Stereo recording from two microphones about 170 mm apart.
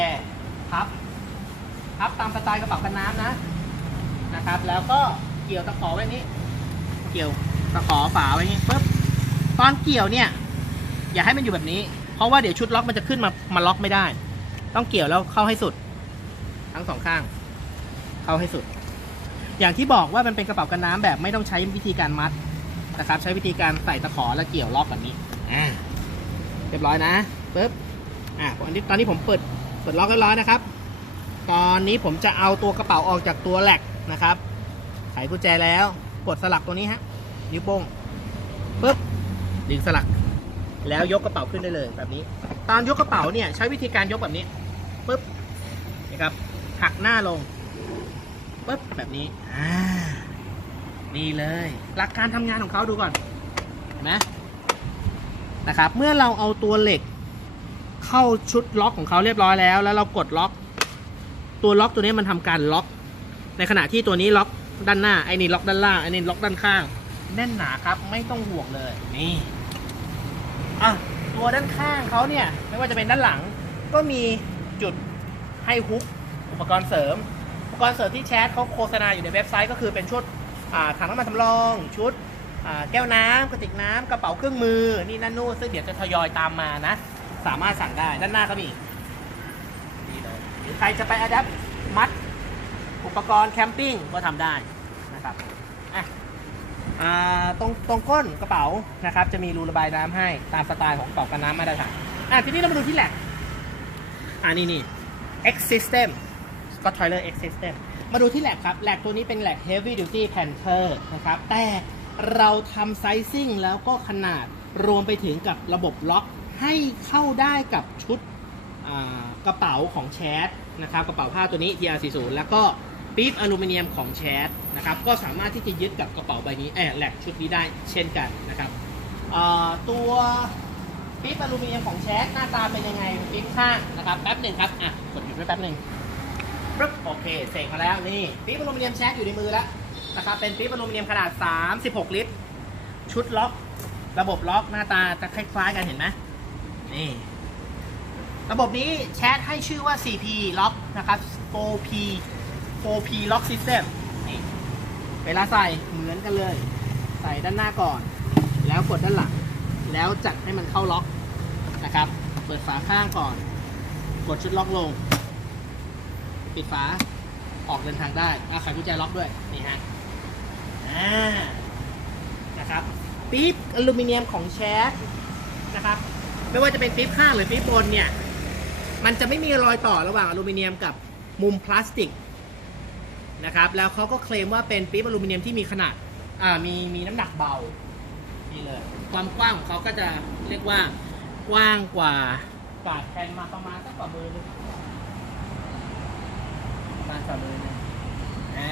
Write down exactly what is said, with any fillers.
พับพับตามสไตล์กระเป๋ากันน้ำนะนะครับแล้วก็เกี่ยวตะขอไว้นี้เกี่ยวตะขอฝาไว้นี้ปุ๊บตอนเกี่ยวเนี่ยอย่าให้มันอยู่แบบนี้เพราะว่าเดี๋ยวชุดล็อกมันจะขึ้นมามาล็อกไม่ได้ต้องเกี่ยวแล้วเข้าให้สุดทั้งสองข้างเข้าให้สุดอย่างที่บอกว่ามันเป็นกระเป๋ากันน้ำแบบไม่ต้องใช้วิธีการมัดนะครับใช้วิธีการใส่ตะขอแล้วเกี่ยวล็อกแบบนี้อ่าเรียบร้อยนะปุ๊บอ่าตอนนี้ตอนนี้ผมเปิดเปิดล็อกเรียบร้อยนะครับตอนนี้ผมจะเอาตัวกระเป๋าออกจากตัวแหลกนะครับไขกุญแจแล้วกดสลักตัวนี้ฮะนิ้วโป้งปุ๊บดึงสลักแล้วยกกระเป๋าขึ้นได้เลยแบบนี้ตอนยกกระเป๋าเนี่ยใช้วิธีการยกแบบนี้ปุ๊บนะครับหักหน้าลงปุ๊บแบบนี้อ่านี่เลยหลักการทำงานของเขาดูก่อนเห็นไหมนะครับเมื่อเราเอาตัวเหล็กเข้าชุดล็อกของเขาเรียบร้อยแล้วแล้วเรากดล็อกตัวล็อกตัวนี้มันทำการล็อกในขณะที่ตัวนี้ล็อกด้านหน้าไอ้นี่ล็อกด้านล่างไอ้นี่ล็อกด้านข้างแน่นหนาครับไม่ต้องห่วงเลยนี่อ่ะตัวด้านข้างเขาเนี่ยไม่ว่าจะเป็นด้านหลังก็มีจุดให้ฮุกอุปกรณ์เสริมอุปกรณ์เสริมที่แชทเขาโฆษณาอยู่ในเว็บไซต์ก็คือเป็นชุดถังน้ำมันสำรองชุดแก้วน้ำกระติกน้ำกระเป๋าเครื่องมือนี่นั่นนู่นซึ่งเดี๋ยวจะทยอยตามมานะสามารถสั่งได้ด้านหน้าก็มีนี่เลยหรือใครจะไปอะแดปมัดอุปกรณ์แคมปิ้งก็ทำได้นะครับอ่ะตรงตรงก้นกระเป๋านะครับจะมีรูระบายน้ำให้ตามสไตล์ของกระเป๋ากันน้ำมาตรฐานอ่ะทีนี้เรามาดูที่แหลกอ่านี่นี่ X System Scott Tyler X System มาดูที่แหลกครับแหลกตัวนี้เป็นแหลก Heavy Duty Panther นะครับแต่เราทำไซซิ่งแล้วก็ขนาดรวมไปถึงกับระบบล็อกให้เข้าได้กับชุดกระเป๋าของแชทนะครับกระเป๋าผ้าตัวนี้ ที อาร์ สี่สิบ แล้วก็ปี๊บอลูมิเนียมของแชทนะครับก็สามารถที่จะยึดกับกระเป๋าใบนี้แอบแหลกชุดนี้ได้เช่นกันนะครับตัวปี๊บอลูมิเนียมของแชทหน้าตาเป็นยังไงปี๊บข้างนะครับแป๊บหนึ่งครับอ่ะกดหยุดไว้แป๊บหนึ่งปึ๊บโอเคเสร็จมาแล้วนี่ปี๊บอลูมิเนียมแชทอยู่ในมือแล้วนะครับเป็นปี๊บอลูมิเนียมขนาดสามสิบหกลิตรชุดล็อกระบบล็อกหน้าตาจะคล้ายๆกันเห็นไหมนี่ระบบนี้แชทให้ชื่อว่า ซี พี ล็อกนะครับ โฟร์ พี โฟร์ พี ล็อกซิสเต็มนี่เวลาใส่เหมือนกันเลยใส่ด้านหน้าก่อนแล้วกดด้านหลังแล้วจัดให้มันเข้าล็อกนะครับเปิดฝาข้างก่อนกดชุดล็อกลงปิดฝาออกเดินทางได้เอาไขกุญแจล็อกด้วยนี่ฮะอ่านะครับปี๊บอลูมิเนียมของแชทนะครับไม่ว่าจะเป็นปี๊บข้างหรือปี๊บบนเนี่ยมันจะไม่มีรอยต่อระหว่างอลูมิเนียมกับมุมพลาสติกนะครับแล้วเขาก็เคลมว่าเป็นปี๊บอลูมิเนียมที่มีขนาดอ่ามีมีน้ำหนักเบานี่เลยความกว้างของเขาก็จะเรียกว่ากว้างกว่ากว่าแผ่นมาประมาณสักกว่ามือนึงประมาณฝ่ามือนึง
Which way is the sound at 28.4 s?
65° left (ahead or behind).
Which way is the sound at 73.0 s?
40° left (ahead or behind).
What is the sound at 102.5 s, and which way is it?
Speech, 90° left.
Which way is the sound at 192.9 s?
35° right (ahead or behind).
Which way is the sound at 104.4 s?
85° left.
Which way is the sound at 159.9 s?
20° left (ahead or behind).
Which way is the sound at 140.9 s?
10° left (ahead or behind).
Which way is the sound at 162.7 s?
25° left (ahead or behind).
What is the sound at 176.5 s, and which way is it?
Speech, 90° right.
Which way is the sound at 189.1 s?
75° right (ahead or behind).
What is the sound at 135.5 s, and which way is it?
Speech, 10° right (ahead or behind).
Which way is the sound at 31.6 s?
40° left (ahead or behind).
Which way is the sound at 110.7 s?
35° left (ahead or behind).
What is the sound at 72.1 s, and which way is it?
Speech, 25° left (ahead or behind).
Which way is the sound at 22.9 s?
15° left (ahead or behind).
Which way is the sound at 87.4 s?
40° left (ahead or behind).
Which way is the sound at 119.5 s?
60° left (ahead or behind).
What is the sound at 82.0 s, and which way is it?
Speech, 45° left (ahead or behind).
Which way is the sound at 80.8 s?
45° left (ahead or behind).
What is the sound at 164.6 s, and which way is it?
Speech, 25° left (ahead or behind).